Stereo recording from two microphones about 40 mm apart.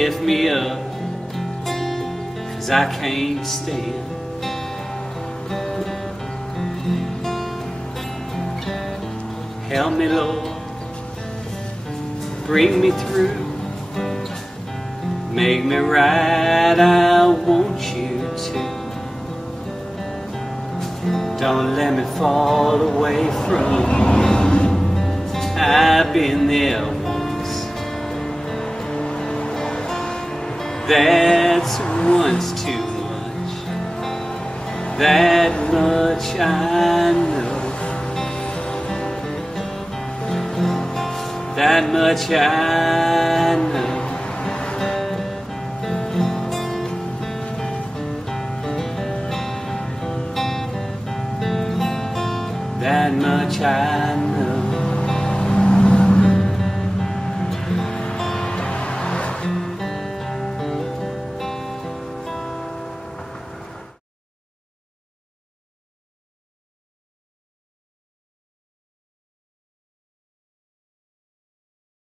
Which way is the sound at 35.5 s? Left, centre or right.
Left.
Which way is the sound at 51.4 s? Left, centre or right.
Centre.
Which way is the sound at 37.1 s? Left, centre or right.
Centre.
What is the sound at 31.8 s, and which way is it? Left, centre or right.
Music, left.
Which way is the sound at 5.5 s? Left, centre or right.
Centre.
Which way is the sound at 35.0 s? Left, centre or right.
Centre.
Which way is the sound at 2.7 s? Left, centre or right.
Centre.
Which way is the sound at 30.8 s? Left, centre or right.
Centre.